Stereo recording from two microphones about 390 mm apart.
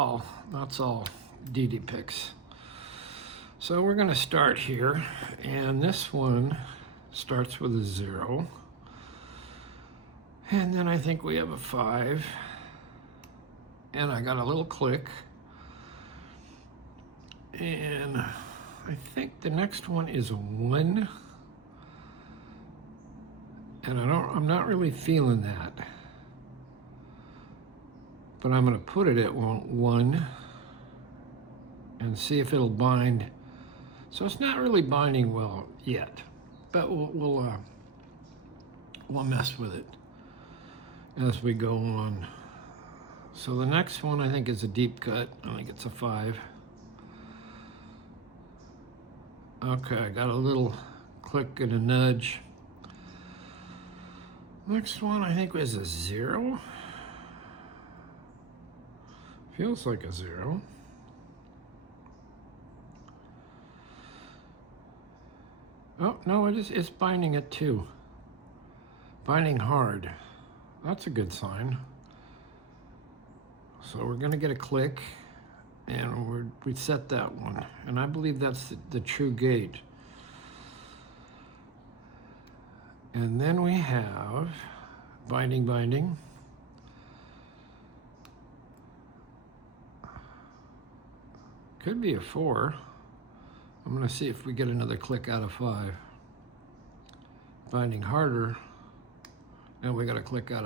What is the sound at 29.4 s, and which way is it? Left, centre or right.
Speech, right.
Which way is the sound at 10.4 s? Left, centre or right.
Centre.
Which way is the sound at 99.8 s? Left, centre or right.
Centre.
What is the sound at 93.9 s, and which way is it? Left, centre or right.
Speech, centre.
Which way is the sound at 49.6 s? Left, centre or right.
Centre.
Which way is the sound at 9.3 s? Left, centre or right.
Centre.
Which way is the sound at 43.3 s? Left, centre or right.
Centre.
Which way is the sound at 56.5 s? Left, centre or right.
Centre.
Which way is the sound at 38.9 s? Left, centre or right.
Centre.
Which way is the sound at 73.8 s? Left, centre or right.
Centre.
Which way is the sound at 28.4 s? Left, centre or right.
Centre.